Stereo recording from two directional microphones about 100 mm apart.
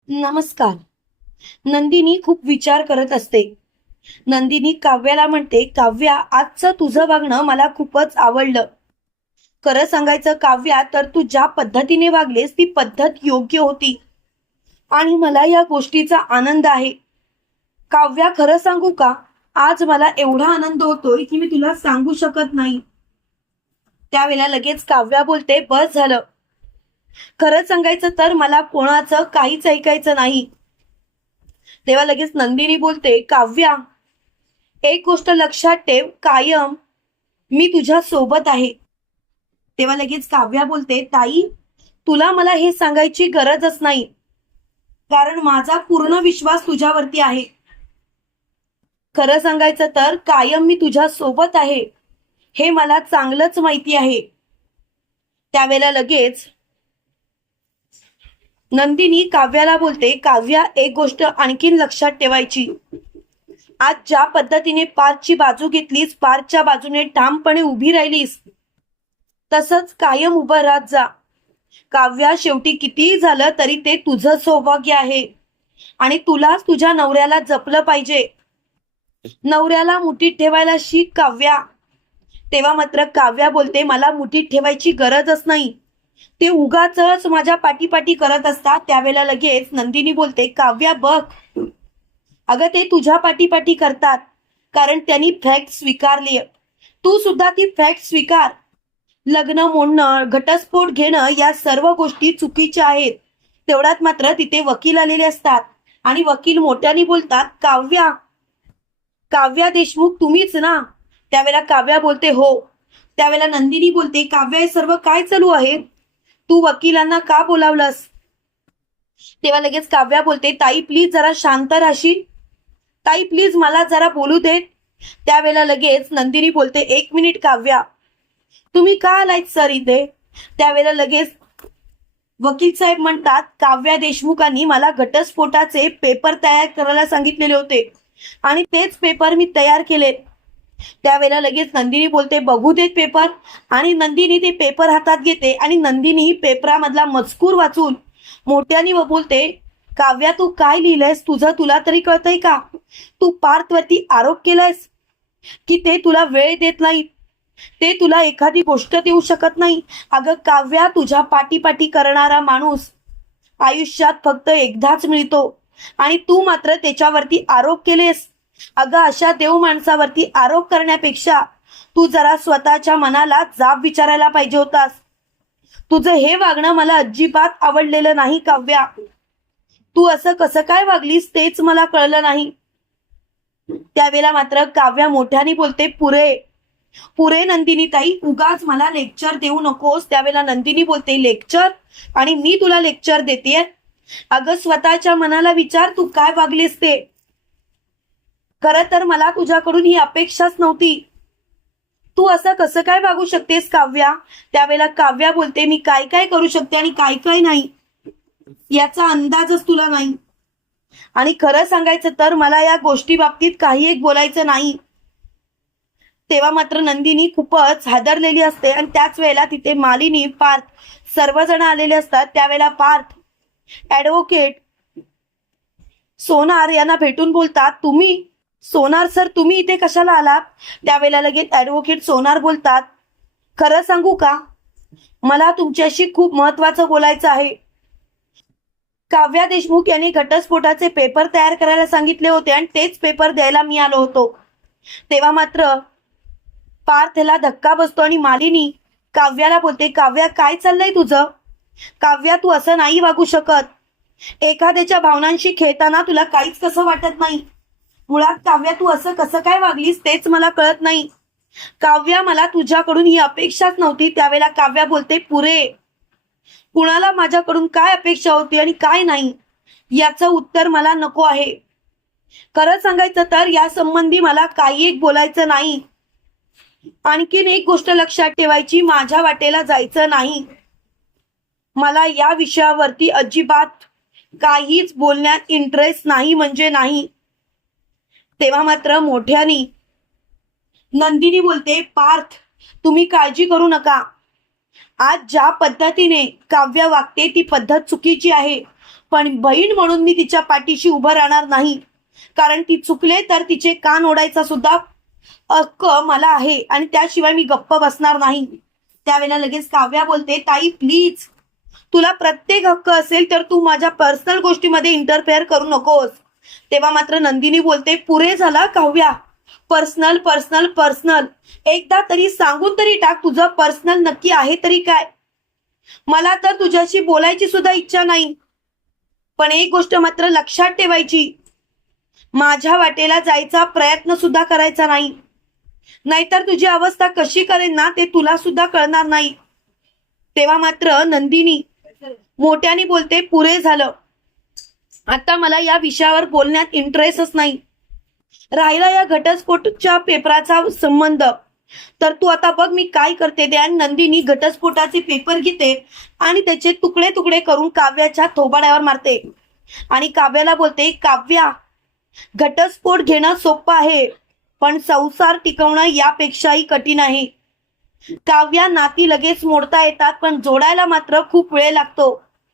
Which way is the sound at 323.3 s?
40° right (ahead or behind).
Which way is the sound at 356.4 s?
35° right (ahead or behind).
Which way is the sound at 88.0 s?
75° right (ahead or behind).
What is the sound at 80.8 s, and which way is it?
A woman's voice, 35° right (ahead or behind).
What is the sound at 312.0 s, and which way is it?
A woman's voice, 60° right (ahead or behind).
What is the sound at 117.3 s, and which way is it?
A woman's voice, 60° right (ahead or behind).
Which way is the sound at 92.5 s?
50° right (ahead or behind).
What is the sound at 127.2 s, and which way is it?
A woman's voice, 55° right (ahead or behind).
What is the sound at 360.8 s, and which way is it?
Speech, 50° right (ahead or behind).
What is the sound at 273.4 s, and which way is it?
Speech, 55° right (ahead or behind).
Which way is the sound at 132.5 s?
90° right.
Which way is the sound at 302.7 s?
35° right (ahead or behind).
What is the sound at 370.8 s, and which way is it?
A woman's voice, 35° right (ahead or behind).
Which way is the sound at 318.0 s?
60° right (ahead or behind).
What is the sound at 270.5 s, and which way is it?
Speech, 35° right (ahead or behind).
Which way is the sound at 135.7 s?
35° right (ahead or behind).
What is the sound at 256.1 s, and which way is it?
Speech, 65° right (ahead or behind).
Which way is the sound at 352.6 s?
65° right (ahead or behind).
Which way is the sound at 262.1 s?
55° right (ahead or behind).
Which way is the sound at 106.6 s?
40° right (ahead or behind).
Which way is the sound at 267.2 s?
40° right (ahead or behind).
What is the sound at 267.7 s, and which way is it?
Speech, 50° right (ahead or behind).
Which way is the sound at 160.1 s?
50° right (ahead or behind).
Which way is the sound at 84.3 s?
40° right (ahead or behind).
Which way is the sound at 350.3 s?
60° right (ahead or behind).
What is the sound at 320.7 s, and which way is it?
A woman's voice, 45° right (ahead or behind).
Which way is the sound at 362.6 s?
40° right (ahead or behind).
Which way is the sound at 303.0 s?
55° right (ahead or behind).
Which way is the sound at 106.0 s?
85° right.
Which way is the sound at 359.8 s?
55° right (ahead or behind).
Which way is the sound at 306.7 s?
50° right (ahead or behind).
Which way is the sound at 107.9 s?
40° right (ahead or behind).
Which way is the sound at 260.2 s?
40° right (ahead or behind).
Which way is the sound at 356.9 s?
65° right (ahead or behind).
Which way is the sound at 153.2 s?
35° right (ahead or behind).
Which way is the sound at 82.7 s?
55° right (ahead or behind).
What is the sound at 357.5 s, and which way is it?
A woman's voice, 35° right (ahead or behind).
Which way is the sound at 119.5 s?
55° right (ahead or behind).